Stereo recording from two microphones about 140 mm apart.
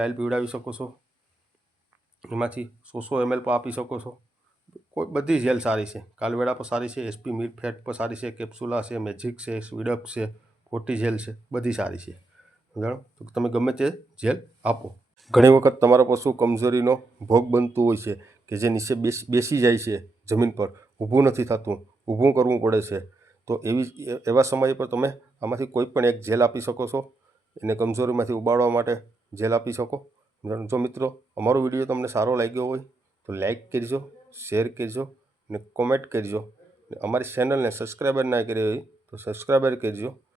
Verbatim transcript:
Oil પીવડાવી શકો છો, એમાંથી સો સો એમ એલ પણ આપી શકો છો. કોઈ બધી જેલ સારી છે, કાલવેડા પણ સારી છે, એસપી મિલ્ક ફેટ પણ સારી છે, કેપ્સુલા છે, મેજિક છે, સ્વીડઅપ છે, ફોર્ટી જેલ છે, બધી સારી છે. જાણો તો તમે ગમે તે જેલ આપો. ઘણી વખત તમારા પશુ કમજોરીનો ભોગ બનતું હોય છે કે જે નીચે બેસી જાય છે, જમીન પર ઊભું નથી થતું, ઊભું કરવું પડે છે. તો એવી એવા સમય પર તમે આમાંથી કોઈ પણ એક જેલ આપી શકો છો, એને કમજોરીમાંથી ઉબાડવા માટે જેલ આપી શકો. જો મિત્રો અમારો વિડીયો તમને સારો લાગ્યો હોય તો લાઈક કરજો, શેર કરજો અને કોમેન્ટ કરજો. અમારી ચેનલને સબસ્ક્રાઈબર ના કરી હોય તો સબસ્ક્રાઈબર કરજો.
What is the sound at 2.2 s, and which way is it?
Speech, 5° right (ahead or behind).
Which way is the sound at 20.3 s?
20° right (ahead or behind).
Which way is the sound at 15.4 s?
20° right (ahead or behind).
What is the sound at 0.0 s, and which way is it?
Speech, 5° right (ahead or behind).